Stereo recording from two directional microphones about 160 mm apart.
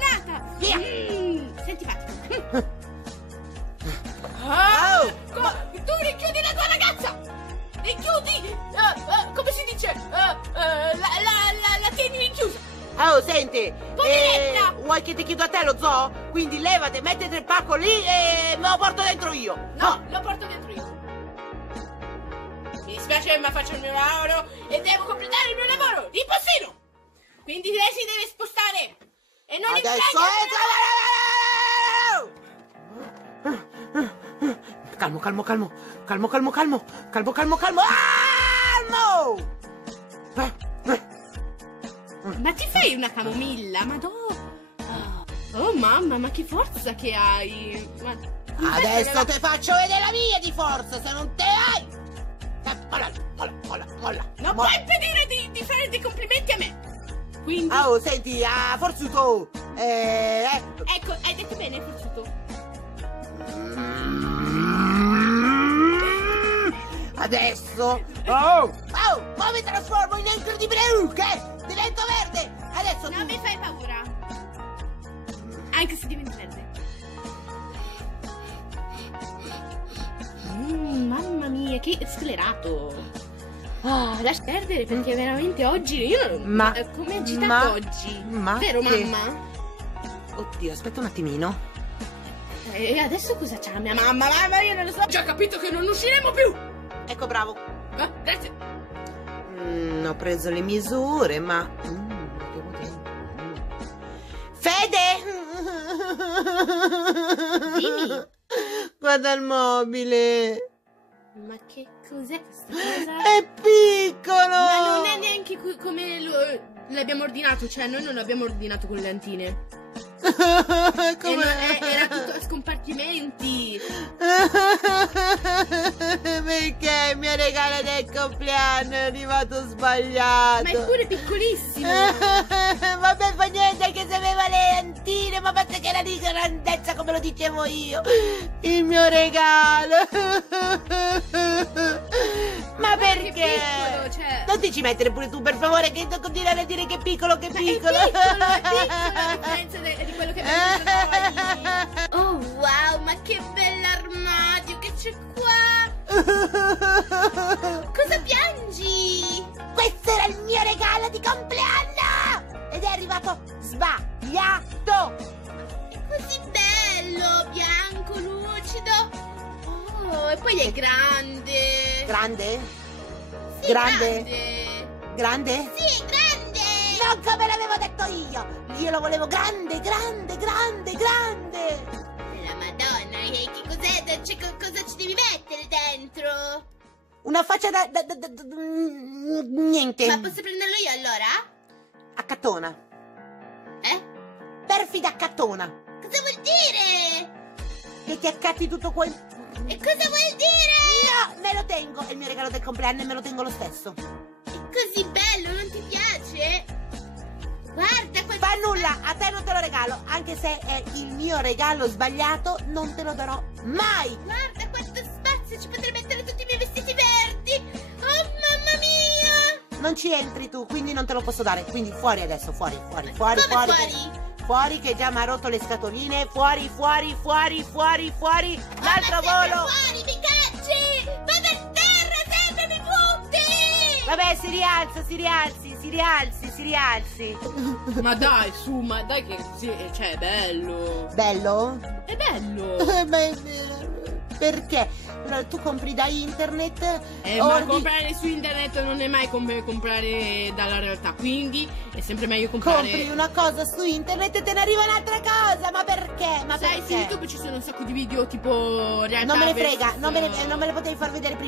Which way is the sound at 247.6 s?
45° left (ahead or behind).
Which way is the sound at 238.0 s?
55° left (ahead or behind).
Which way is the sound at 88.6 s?
65° left (ahead or behind).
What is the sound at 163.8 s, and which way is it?
Speech, 15° right (ahead or behind).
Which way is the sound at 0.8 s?
50° left (ahead or behind).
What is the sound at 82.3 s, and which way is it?
A woman's voice, 45° left (ahead or behind).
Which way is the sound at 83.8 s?
25° left (ahead or behind).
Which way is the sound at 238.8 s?
35° left (ahead or behind).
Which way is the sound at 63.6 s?
20° right (ahead or behind).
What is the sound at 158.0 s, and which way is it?
A child's voice, 90° left.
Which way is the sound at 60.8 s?
40° left (ahead or behind).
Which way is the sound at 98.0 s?
70° left (ahead or behind).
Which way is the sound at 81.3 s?
45° left (ahead or behind).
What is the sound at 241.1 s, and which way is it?
Speech, 25° right (ahead or behind).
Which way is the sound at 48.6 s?
25° right (ahead or behind).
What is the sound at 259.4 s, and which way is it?
Speech, 25° right (ahead or behind).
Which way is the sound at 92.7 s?
55° left (ahead or behind).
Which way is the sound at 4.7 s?
15° right (ahead or behind).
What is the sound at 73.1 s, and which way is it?
Music, 55° left (ahead or behind).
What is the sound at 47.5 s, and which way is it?
Music, 50° left (ahead or behind).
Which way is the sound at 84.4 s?
65° left (ahead or behind).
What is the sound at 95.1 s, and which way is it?
A woman's voice, 85° left.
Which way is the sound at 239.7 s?
50° left (ahead or behind).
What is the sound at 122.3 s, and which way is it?
Speech, 65° left (ahead or behind).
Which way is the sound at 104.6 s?
Centre (ahead or behind).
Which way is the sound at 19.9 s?
35° left (ahead or behind).